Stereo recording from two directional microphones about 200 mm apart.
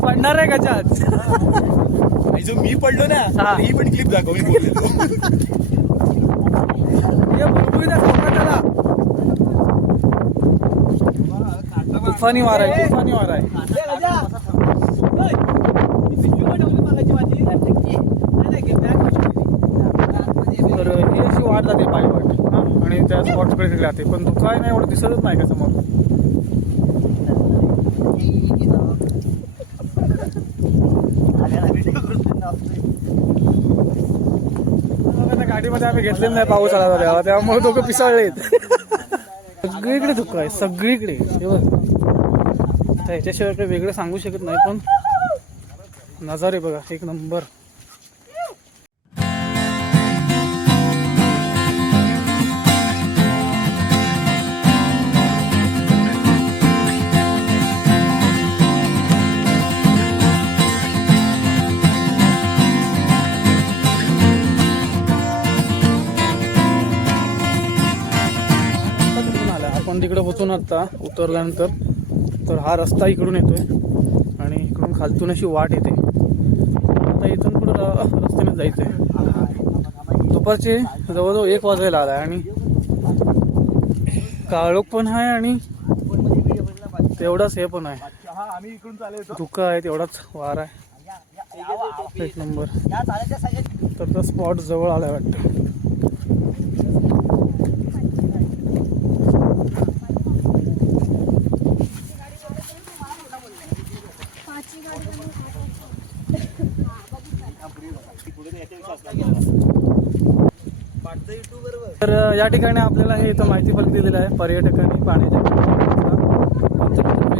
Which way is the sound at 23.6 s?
10° right (ahead or behind).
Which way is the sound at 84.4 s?
5° right (ahead or behind).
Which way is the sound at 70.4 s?
20° right (ahead or behind).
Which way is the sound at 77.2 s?
10° right (ahead or behind).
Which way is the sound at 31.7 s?
15° left (ahead or behind).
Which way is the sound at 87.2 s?
15° right (ahead or behind).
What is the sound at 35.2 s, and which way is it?
Speech, 15° right (ahead or behind).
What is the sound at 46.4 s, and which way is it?
Speech, 15° right (ahead or behind).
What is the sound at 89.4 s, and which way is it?
Speech, 10° right (ahead or behind).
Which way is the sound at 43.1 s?
10° right (ahead or behind).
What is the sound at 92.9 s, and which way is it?
Speech, 10° left (ahead or behind).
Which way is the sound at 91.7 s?
15° right (ahead or behind).